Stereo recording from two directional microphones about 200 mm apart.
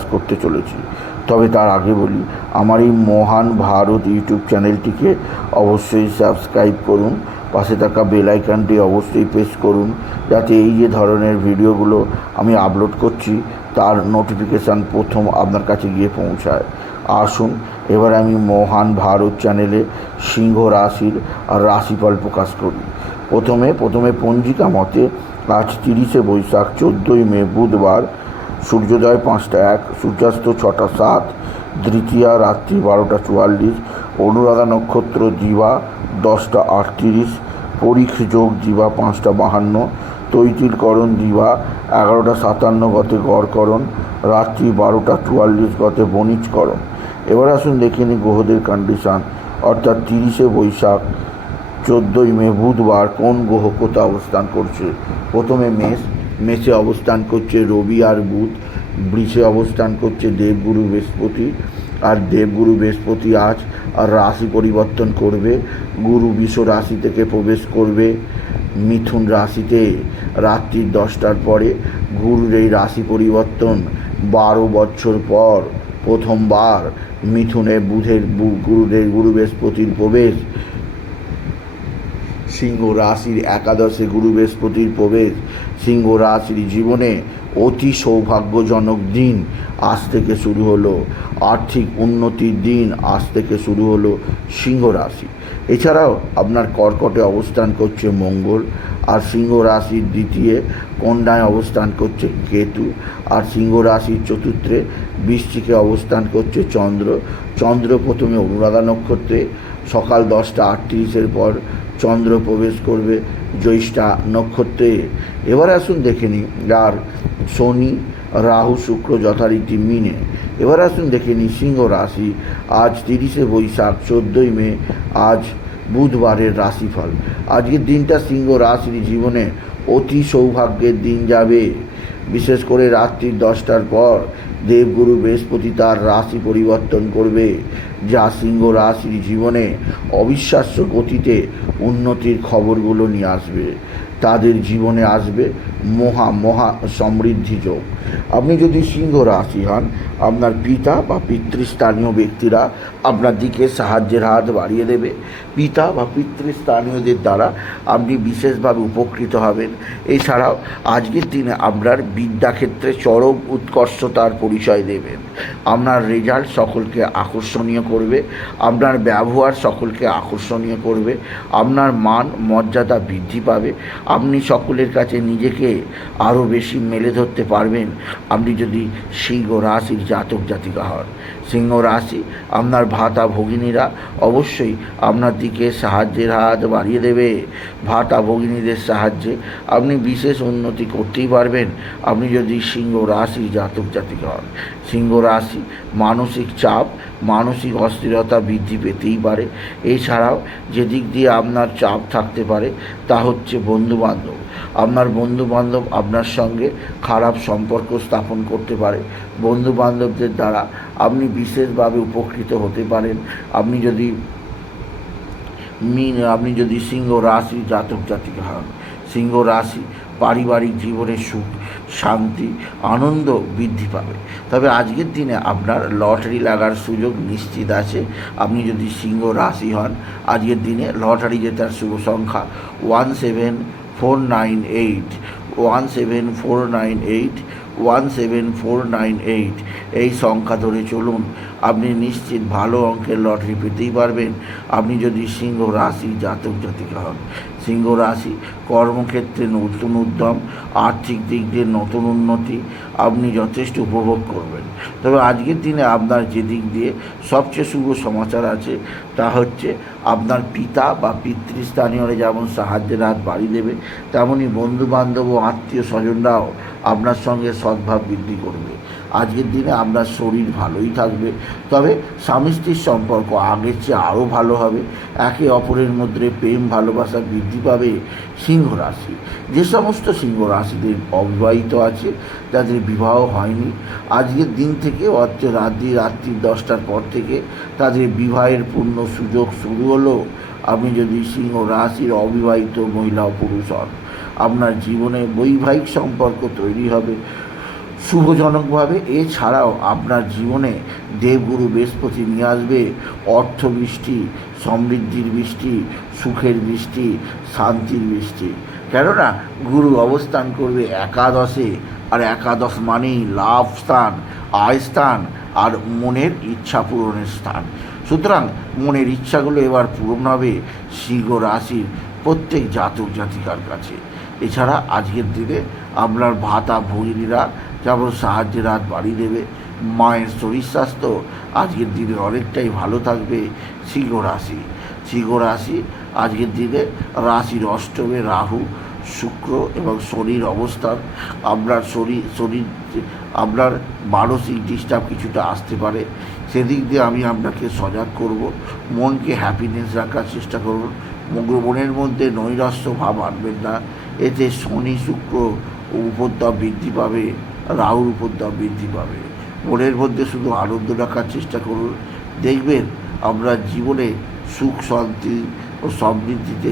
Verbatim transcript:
করতে চলেছি। তবে তার আগে বলি, আমার এই মহান ভারত ইউটিউব চ্যানেলটিকে অবশ্যই সাবস্ক্রাইব করুন, পাশে থাকা বেল আইকনটি অবশ্যই প্রেস করুন, যাতে এই যে ধরনের ভিডিওগুলো আমি আপলোড করছি তার নোটিফিকেশান প্রথম আপনার কাছে গিয়ে পৌঁছায়। আসুন এবার আমি মহান ভারত চ্যানেলে সিংহ রাশির রাশিফল প্রকাশ করি। প্রথমে প্রথমে পঞ্জিকা মতে আজ তিরিশে বৈশাখ চোদ্দোই মে বুধবার, সূর্যোদয় পাঁচটা এক, সূর্যাস্ত ছটা সাত, দ্বিতীয়া রাত্রি বারোটা চুয়াল্লিশ, অনুরাধা নক্ষত্র দিবা দশটা আটত্রিশ, পরীক্ষ যোগ দিবা পাঁচটা বাহান্ন, তৈতিলকরণ দিবা এগারোটা সাতান্ন গতে গড়করণ, রাত্রি বারোটা চুয়াল্লিশ গতে বণিজকরণ। এবার আসুন দেখে নিই গ্রহদের কন্ডিশান, অর্থাৎ তিরিশে বৈশাখ চোদ্দোই মে বুধবার কোন গ্রহ কোথা অবস্থান করছে। প্রথমে মেষ, মেষে অবস্থান করছে রবি আর বুধ, বৃষে অবস্থান করছে দেবগুরু বৃহস্পতি, আর দেবগুরু বৃহস্পতি আজ আর রাশি পরিবর্তন করবে। গুরু বৃষ রাশি থেকে প্রবেশ করবে মিথুন রাশিতে রাত্রি দশটার পরে। গুরুর এই রাশি পরিবর্তন বারো বছর পর প্রথমবার মিথুনে বুধের গুরুদের গুরু বৃহস্পতির প্রবেশ, সিংহ রাশির একাদশে গুরু বৃহস্পতির প্রবেশ সিংহ রাশির জীবনে অতি সৌভাগ্যজনক দিন আজ থেকে শুরু হলো। আর্থিক উন্নতির দিন আজ থেকে শুরু হলো সিংহ রাশি। এছাড়াও আপনার কর্কটে অবস্থান করছে মঙ্গল, আর সিংহ রাশির দ্বিতীয় কন্যায় অবস্থান করছে কেতু, আর সিংহ রাশির চতুর্থে বৃশ্চিকে অবস্থান করছে চন্দ্র। চন্দ্র প্রথমে অনুরাধা নক্ষত্রে সকাল দশটা আটত্রিশের পর চন্দ্র প্রবেশ করবে জ্যৈষ্ঠা নক্ষত্রে। এবার আসুন দেখে নিই আর শনি রাহু শুক্র যথারীতি মিনে। এবার আসুন দেখে নিই সিংহ রাশি আজ তিরিশে বৈশাখ চোদ্দোই মে আজ বুধবারের রাশিফল। আজকের দিনটা সিংহ রাশির জীবনে অতি সৌভাগ্যের দিন যাবে। বিশেষ করে রাত্রি দশটার পর দেবগুরু বৃহস্পতি তার রাশি পরিবর্তন করবে, যা সিংহ রাশির জীবনে অবিশ্বাস্য গতিতে উন্নতির খবরগুলো নিয়ে আসবে। তাদের জীবনে আসবে মহা মহা সমৃদ্ধি যোগ। আপনি যদি সিংহ রাশি হন, আপনার পিতা বা পিতৃস্থানীয় ব্যক্তিরা আপনার দিকে সাহায্যের হাত বাড়িয়ে দেবে। পিতা বা পিতৃস্থানীয়দের দ্বারা আপনি বিশেষভাবে উপকৃত হবেন। এছাড়াও আজকের দিনে আপনার বিদ্যাক্ষেত্রে চরম উৎকর্ষতার পরিচয় দেবেন। আপনার রেজাল্ট সকলকে আকর্ষণীয় করবে, আপনার ব্যবহার সকলকে আকর্ষণীয় করবে, আপনার মান মর্যাদা বৃদ্ধি পাবে। আপনি সকলের কাছে নিজেকে আরও বেশি মেলে ধরতে পারবেন আপনি যদি সিংহ রাশির জাতক জাতিকা হন। সিংহ রাশি আপনার ভাতা ভগিনীরা অবশ্যই আপনার দিকে সাহায্যের হাত বাড়িয়ে দেবে। ভাতা ভগিনীদের সাহায্যে আপনি বিশেষ উন্নতি করতেই পারবেন আপনি যদি সিংহ রাশির জাতক জাতিকা হন। সিংহ রাশি, মানসিক চাপ, মানসিক অস্থিরতা বৃদ্ধি পেতেই পারে। এছাড়াও যে দিক দিয়ে আপনার চাপ থাকতে পারে তা হচ্ছে বন্ধুবান্ধব। আপনার বন্ধুবান্ধব আপনার সঙ্গে খারাপ সম্পর্ক স্থাপন করতে পারে। বন্ধুবান্ধবদের দ্বারা আপনি বিশেষভাবে উপকৃত হতে পারেন। আপনি যদি মিন আপনি যদি সিংহ রাশি জাতক জাতিকা হন। সিংহ রাশি, পারিবারিক জীবনে সুখ, শান্তি, আনন্দ বৃদ্ধি পাবে। তবে আজকের দিনে আপনার লটারি লাগার সুযোগ নিশ্চিত আছে। আপনি যদি সিংহ রাশি হন, আজকের দিনে লটারি জেতার শুভ সংখ্যা one seven four nine eight one seven four nine eight one seven four nine eight এই সংখ্যা ধরে চলুন, আপনি নিশ্চিত ভালো অঙ্কের লটারি পেতেই পারবেন। আপনি যদি সিংহ রাশি জাতক জাতিকা হন। সিংহ রাশি, কর্মক্ষেত্রে নতুন উদ্যম, আর্থিক দিক দিয়ে নতুন উন্নতি আপনি যথেষ্ট উপভোগ করবেন। তবে আজকের দিনে আপনার যে দিক দিয়ে সবচেয়ে শুভ সমাচার আছে তা হচ্ছে আপনার পিতা বা পিতৃস্থানীয়রা যেমন সাহায্যের হাত বাড়িয়ে দেবে, তেমনই বন্ধুবান্ধব ও আত্মীয় স্বজনরাও আপনার সঙ্গে সদ্ভাব বৃদ্ধি করবে। আজকের দিনে আপনার শরীর ভালোই থাকবে, তবে স্বামী স্ত্রীর সম্পর্ক আগের চেয়ে আরও ভালো হবে। একে অপরের মধ্যে প্রেম ভালোবাসা বৃদ্ধি পাবে। সিংহ রাশি, যে সমস্ত সিংহ রাশিদের অবিবাহিত আছে, যাদের বিবাহ হয়নি, আজকের দিন থেকে অর্থ রাত্রি রাত্রি দশটার পর থেকে তাদের বিবাহের পূর্ণ সুযোগ শুরু হলো। আপনি যদি সিংহ রাশির অবিবাহিত মহিলা ও পুরুষ হন, আপনার জীবনে বৈবাহিক সম্পর্ক তৈরি হবে শুভজনকভাবে। এছাড়াও আপনার জীবনে দেবগুরু বৃহস্পতি নিয়ে আসবে অর্থ বৃষ্টি, সমৃদ্ধির বৃষ্টি, সুখের বৃষ্টি, শান্তির বৃষ্টি। কেননা গুরু অবস্থান করবে একাদশে, আর একাদশ মানেই লাভ স্থান, আয় স্থান, আর মনের ইচ্ছা পূরণের স্থান। সুতরাং মনের ইচ্ছাগুলো এবার পূরণ হবে সিংহ রাশির প্রত্যেক জাতক জাতিকার কাছে। এছাড়া আজকের দিনে আপনার ভাতা ভগিনীরা যেমন সাহায্যের হাত বাড়িয়ে দেবে। মায়ের শরীর স্বাস্থ্য আজকের দিনে অনেকটাই ভালো থাকবে। সিংহ রাশি, সিংহ রাশি আজকের দিনে রাশির অষ্টমে রাহু, শুক্র এবং শনির অবস্থান আপনার শরীর শরীর আপনার মানসিক ডিস্টার্ব কিছুটা আসতে পারে। সেদিক দিয়ে আমি আপনাকে সজাগ করব। মনকে হ্যাপিনেস রাখার চেষ্টা করুন। মনের মধ্যে নৈরাশ্য ভাব আনবেন না। এতে শনি শুক্র উপদ্রব বৃদ্ধি পাবে, রাহুর উপদ্রব বৃদ্ধি পাবে। মনের মধ্যে শুধু আনন্দ রাখার চেষ্টা করুন। দেখবেন আমরা জীবনে সুখ শান্তি ও সমৃদ্ধিতে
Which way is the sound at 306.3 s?
20° right (ahead or behind).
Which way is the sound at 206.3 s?
Centre (ahead or behind).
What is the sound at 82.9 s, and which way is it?
A man's voice, 25° left (ahead or behind).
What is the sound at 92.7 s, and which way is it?
A man's voice, 20° left (ahead or behind).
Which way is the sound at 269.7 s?
20° right (ahead or behind).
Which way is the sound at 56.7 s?
10° left (ahead or behind).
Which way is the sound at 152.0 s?
15° left (ahead or behind).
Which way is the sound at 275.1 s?
20° right (ahead or behind).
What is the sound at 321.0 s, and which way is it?
A man's voice, centre (ahead or behind).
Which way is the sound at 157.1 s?
5° right (ahead or behind).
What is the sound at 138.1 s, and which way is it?
Speech, 20° left (ahead or behind).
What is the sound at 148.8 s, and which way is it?
A man's voice, 10° left (ahead or behind).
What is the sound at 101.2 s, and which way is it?
A man's voice, 20° left (ahead or behind).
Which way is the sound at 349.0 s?
Centre (ahead or behind).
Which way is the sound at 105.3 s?
20° left (ahead or behind).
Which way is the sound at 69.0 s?
15° left (ahead or behind).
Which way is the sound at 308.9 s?
5° right (ahead or behind).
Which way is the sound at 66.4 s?
15° left (ahead or behind).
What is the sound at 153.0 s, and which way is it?
A man's voice, 5° left (ahead or behind).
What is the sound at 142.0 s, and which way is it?
Speech, 25° left (ahead or behind).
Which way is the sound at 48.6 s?
25° left (ahead or behind).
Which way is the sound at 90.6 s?
25° left (ahead or behind).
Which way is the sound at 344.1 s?
Centre (ahead or behind).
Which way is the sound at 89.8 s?
10° left (ahead or behind).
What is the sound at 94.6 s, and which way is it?
A man's voice, 20° left (ahead or behind).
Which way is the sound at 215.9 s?
Centre (ahead or behind).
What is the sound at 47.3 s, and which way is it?
A man's voice, 25° left (ahead or behind).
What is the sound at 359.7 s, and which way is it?
Speech, centre (ahead or behind).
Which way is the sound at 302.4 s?
20° right (ahead or behind).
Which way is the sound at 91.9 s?
30° left (ahead or behind).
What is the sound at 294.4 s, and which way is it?
A man's voice, 20° right (ahead or behind).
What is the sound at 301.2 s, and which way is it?
A man's voice, 20° right (ahead or behind).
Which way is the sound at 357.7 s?
Centre (ahead or behind).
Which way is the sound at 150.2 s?
5° right (ahead or behind).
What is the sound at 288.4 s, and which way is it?
A man's voice, 20° right (ahead or behind).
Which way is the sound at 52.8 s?
30° left (ahead or behind).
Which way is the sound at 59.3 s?
5° left (ahead or behind).